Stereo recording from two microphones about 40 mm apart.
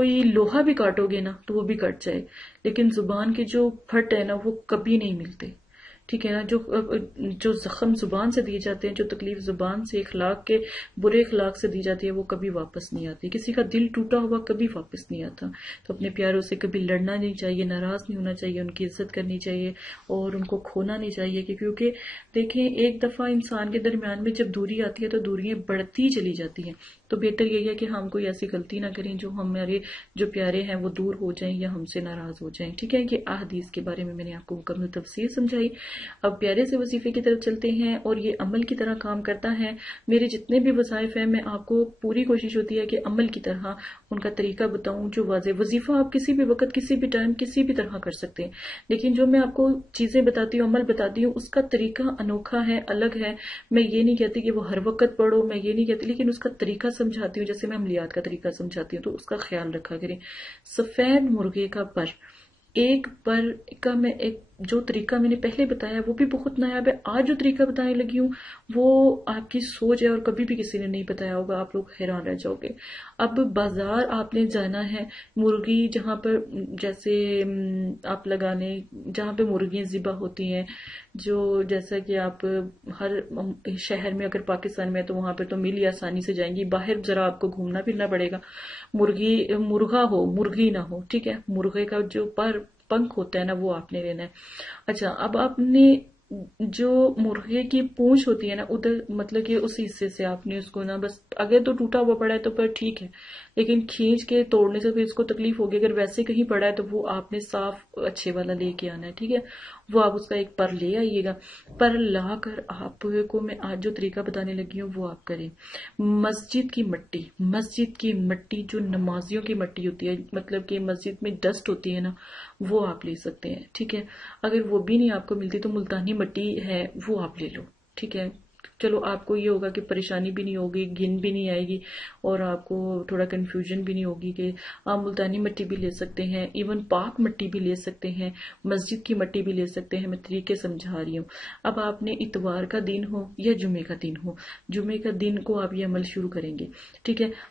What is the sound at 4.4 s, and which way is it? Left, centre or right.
Speech, centre.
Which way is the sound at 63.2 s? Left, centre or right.
Right.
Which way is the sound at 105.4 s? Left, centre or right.
Right.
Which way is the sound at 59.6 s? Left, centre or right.
Right.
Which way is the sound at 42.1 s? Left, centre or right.
Right.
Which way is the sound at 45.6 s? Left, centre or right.
Right.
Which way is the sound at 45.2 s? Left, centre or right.
Right.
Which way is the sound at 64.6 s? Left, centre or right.
Right.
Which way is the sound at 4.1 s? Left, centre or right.
Right.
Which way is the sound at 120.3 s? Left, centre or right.
Centre.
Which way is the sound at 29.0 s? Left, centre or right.
Right.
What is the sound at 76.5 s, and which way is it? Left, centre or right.
A woman's voice, right.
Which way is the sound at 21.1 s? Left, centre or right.
Right.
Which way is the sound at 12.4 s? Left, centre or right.
Right.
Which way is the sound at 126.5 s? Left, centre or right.
Right.